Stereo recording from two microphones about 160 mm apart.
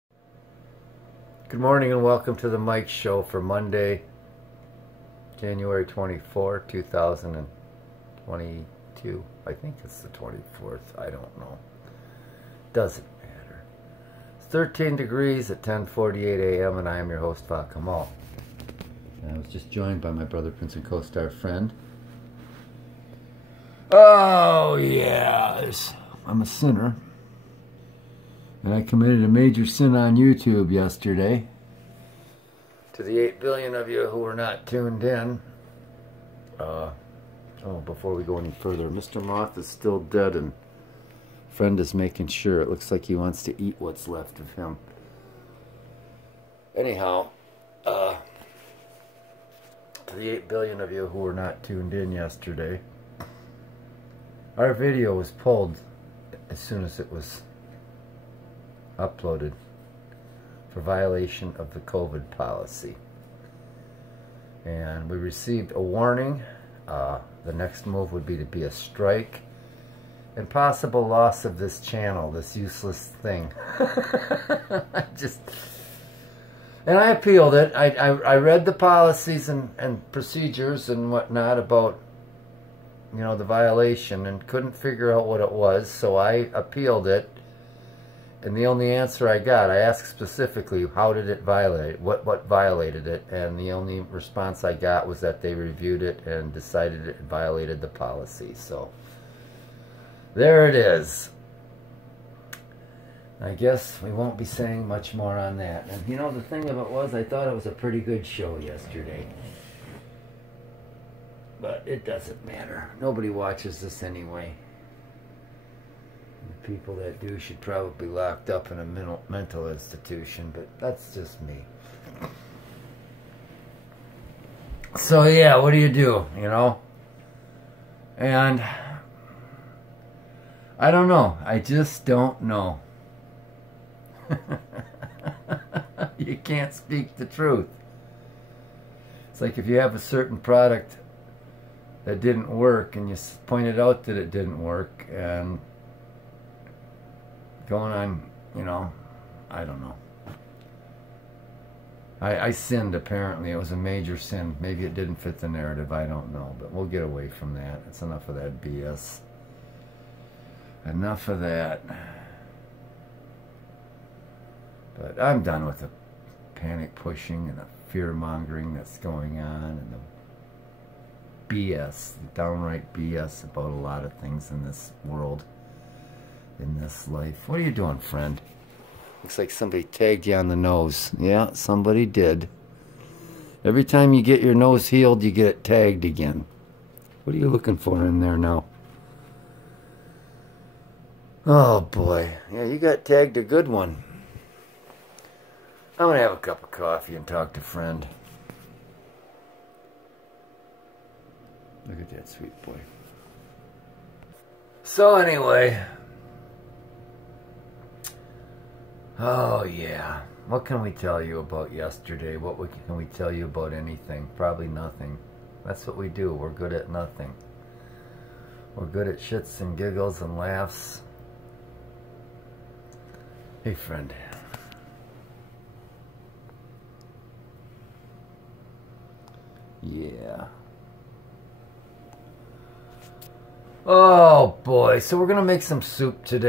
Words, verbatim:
Good morning and welcome to the Mike Show for Monday, January twenty-fourth, two thousand twenty-two. I think it's the twenty-fourth. I don't know. Doesn't matter. It's thirteen degrees at ten forty-eight a m and I am your host, Fa Kamal. And I was just joined by my brother, Prince, and co-star friend. Oh, yes. I'm a sinner. And I committed a major sin on YouTube yesterday. To the eight billion of you who were not tuned in. Uh, oh, before we go any further, Mister Moth is still dead and friend is making sure. It looks like he wants to eat what's left of him. Anyhow, uh, to the eight billion of you who were not tuned in yesterday, our video was pulled as soon as it was uploaded for violation of the COVID policy, and we received a warning. Uh, the next move would be to be a strike and possible loss of this channel, this useless thing. I just and I appealed it. I, I, I read the policies and, and procedures and whatnot about, you know, the violation, and couldn't figure out what it was, so I appealed it. And the only answer I got, I asked specifically, how did it violate? What what violated it? And the only response I got was that they reviewed it and decided it violated the policy. So there it is. I guess we won't be saying much more on that. And you know, the thing of it was, I thought it was a pretty good show yesterday. But it doesn't matter. Nobody watches this anyway. The people that do should probably be locked up in a mental, mental institution, but that's just me. So yeah, what do you do, you know? And I don't know. I just don't know. You can't speak the truth. It's like if you have a certain product that didn't work and you pointed out that it didn't work, and going on, you know, I don't know. I, I sinned, apparently. It was a major sin. Maybe it didn't fit the narrative. I don't know. But we'll get away from that. It's enough of that B S. Enough of that. But I'm done with the panic pushing and the fear mongering that's going on, and the B S, the downright B S about a lot of things in this world. In this life. What are you doing, friend? Looks like somebody tagged you on the nose. Yeah, somebody did. Every time you get your nose healed, you get it tagged again. What are you looking for in there now? Oh boy. Yeah, you got tagged a good one. I'm gonna have a cup of coffee and talk to friend. Look at that sweet boy. So anyway, oh yeah, what can we tell you about yesterday? What can we tell you about anything? Probably nothing. That's what we do. We're good at nothing. We're good at shits and giggles and laughs. Hey friend. Yeah. Oh boy, so we're gonna make some soup today.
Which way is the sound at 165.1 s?
10° left (ahead or behind).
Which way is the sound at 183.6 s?
40° left (ahead or behind).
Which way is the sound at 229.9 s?
25° left (ahead or behind).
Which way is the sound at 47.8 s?
40° left (ahead or behind).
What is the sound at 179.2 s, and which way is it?
Speech, 60° left (ahead or behind).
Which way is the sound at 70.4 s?
15° left (ahead or behind).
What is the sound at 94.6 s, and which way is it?
Speech, 15° left (ahead or behind).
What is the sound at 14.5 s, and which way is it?
Speech, 15° left (ahead or behind).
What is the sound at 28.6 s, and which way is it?
Speech, 30° left (ahead or behind).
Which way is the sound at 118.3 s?
Centre (ahead or behind).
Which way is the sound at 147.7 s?
15° left (ahead or behind).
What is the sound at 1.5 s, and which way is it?
Speech, 10° left (ahead or behind).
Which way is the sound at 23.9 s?
20° left (ahead or behind).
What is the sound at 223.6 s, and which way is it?
Speech, 10° left (ahead or behind).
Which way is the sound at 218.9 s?
10° left (ahead or behind).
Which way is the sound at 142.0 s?
10° left (ahead or behind).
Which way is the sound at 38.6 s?
45° left (ahead or behind).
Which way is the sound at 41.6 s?
40° left (ahead or behind).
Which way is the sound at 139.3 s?
10° left (ahead or behind).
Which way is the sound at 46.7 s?
35° left (ahead or behind).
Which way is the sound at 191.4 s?
20° left (ahead or behind).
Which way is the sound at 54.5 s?
15° left (ahead or behind).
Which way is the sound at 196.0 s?
15° left (ahead or behind).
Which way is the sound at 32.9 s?
15° left (ahead or behind).